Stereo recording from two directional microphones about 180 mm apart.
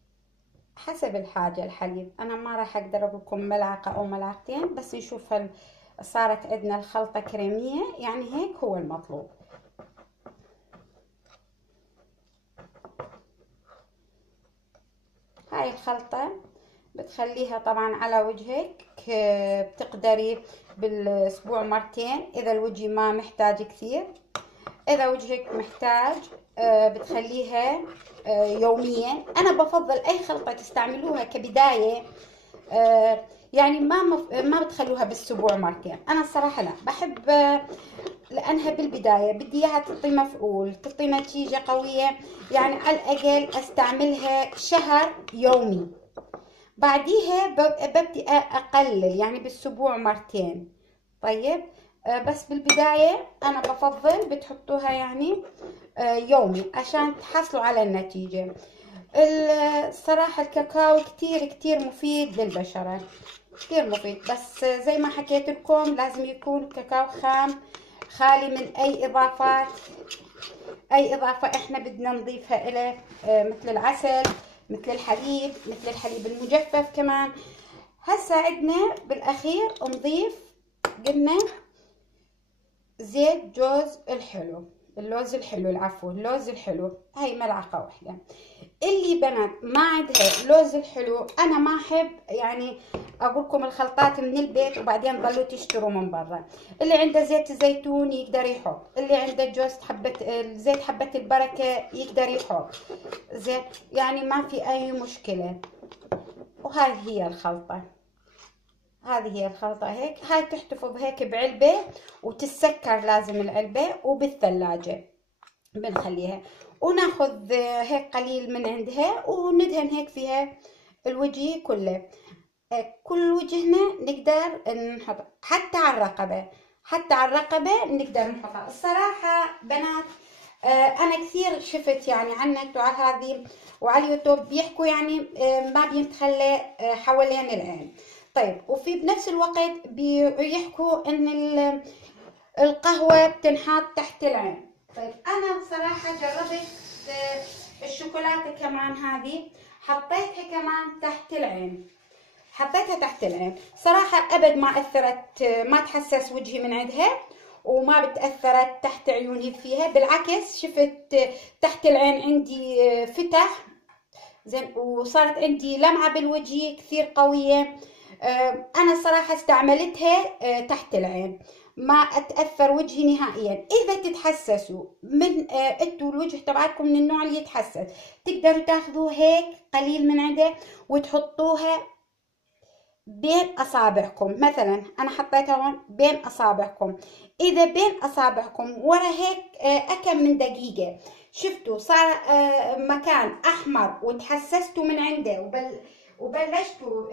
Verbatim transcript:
حسب الحاجة الحليب. انا ما راح اقدر اقول لكم ملعقة او ملعقتين، بس نشوف هل صارت عندنا الخلطة كريمية، يعني هيك هو المطلوب. هاي الخلطة بتخليها طبعا على وجهك، بتقدري بالاسبوع مرتين اذا الوجه ما محتاج كثير. اذا وجهك محتاج بتخليها يوميا. انا بفضل اي خلطة تستعملوها كبداية يعني ما ما بتخلوها بالاسبوع مرتين. انا الصراحة لا بحب، لانها بالبداية بدي اياها تعطي مفعول، تعطي نتيجة قوية، يعني على الاقل استعملها شهر يومي. بعديها ببدي اقلل يعني بالاسبوع مرتين. طيب بس بالبداية انا بفضل بتحطوها يعني يومي عشان تحصلوا على النتيجة. الصراحة الكاكاو كتير كتير مفيد للبشرة، كتير مفيد، بس زي ما حكيت لكم لازم يكون كاكاو خام خالي من اي اضافات. اي اضافة احنا بدنا نضيفها له مثل العسل، مثل الحليب، مثل الحليب المجفف كمان. هسا عندنا بالاخير نضيف قلنا زيت جوز الحلو، اللوز الحلو العفو اللوز الحلو، هاي ملعقة واحدة. اللي بنات ما عندها لوز الحلو، انا ما احب يعني اقول لكم الخلطات من البيت وبعدين ضلوا تشتروا من برا. اللي عنده زيت الزيتون يقدر يحط، اللي عنده جوز حبة زيت حبة البركة يقدر يحط زيت، يعني ما في اي مشكلة. وهذه هي الخلطة، هذه هي الخلطة هيك. هاي تحتفظ هيك بعلبة وتسكر لازم العلبة، وبالثلاجة بنخليها، وناخذ هيك قليل من عندها وندهن هيك فيها الوجه كله. كل وجهنا نقدر نحط، حتى على الرقبة، حتى على الرقبة نقدر نحطها. الصراحة بنات انا كثير شفت يعني على النت وعلى هذه وعلى اليوتيوب بيحكوا يعني ما بينتخلى حوالين العين. طيب وفي بنفس الوقت بيحكوا ان القهوة بتنحط تحت العين. طيب انا صراحة جربت الشوكولاتة كمان، هذه حطيتها كمان تحت العين، حطيتها تحت العين. صراحة ابد ما اثرت، ما تحسس وجهي من عندها وما بتأثرت تحت عيوني فيها، بالعكس شفت تحت العين عندي فتح زين، وصارت عندي لمعة بالوجه كثير قوية. انا صراحة استعملتها تحت العين ما اتأثر وجهي نهائيا. اذا تتحسسوا من انتوا الوجه تبعكم من النوع اللي يتحسس، تقدروا تاخذوا هيك قليل من عنده وتحطوها بين اصابعكم. مثلا انا حطيتها هون بين اصابعكم، اذا بين اصابعكم ورا هيك اكم من دقيقة شفتوا صار مكان احمر وتحسستوا من عنده وبل وبلشتوا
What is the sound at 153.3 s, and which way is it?
Speech, 30° left (ahead or behind).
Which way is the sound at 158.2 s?
30° left (ahead or behind).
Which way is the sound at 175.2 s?
20° left (ahead or behind).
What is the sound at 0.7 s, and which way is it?
A woman's voice, 25° left (ahead or behind).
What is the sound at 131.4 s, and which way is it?
Speech, 30° left (ahead or behind).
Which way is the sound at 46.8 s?
20° left (ahead or behind).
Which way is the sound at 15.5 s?
20° left (ahead or behind).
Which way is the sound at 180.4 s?
15° left (ahead or behind).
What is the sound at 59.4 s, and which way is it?
A woman's voice, 20° left (ahead or behind).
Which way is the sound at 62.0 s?
Centre (ahead or behind).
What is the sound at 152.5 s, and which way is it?
Speech, 35° left (ahead or behind).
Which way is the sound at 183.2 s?
20° left (ahead or behind).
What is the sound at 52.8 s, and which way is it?
A child's voice, 20° left (ahead or behind).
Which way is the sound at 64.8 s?
20° left (ahead or behind).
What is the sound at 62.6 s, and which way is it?
A woman's voice, 15° left (ahead or behind).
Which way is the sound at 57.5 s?
20° left (ahead or behind).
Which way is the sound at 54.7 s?
20° left (ahead or behind).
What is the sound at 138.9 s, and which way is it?
Speech, 25° left (ahead or behind).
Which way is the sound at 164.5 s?
30° left (ahead or behind).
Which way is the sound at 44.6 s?
20° left (ahead or behind).